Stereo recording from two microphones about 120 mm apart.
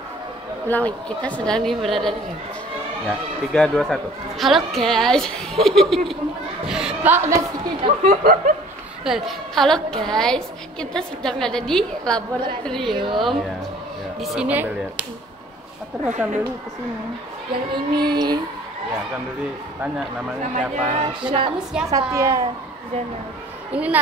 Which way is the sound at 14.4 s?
15° right (ahead or behind).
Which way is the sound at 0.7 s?
15° left (ahead or behind).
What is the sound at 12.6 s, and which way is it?
Speech, 5° left (ahead or behind).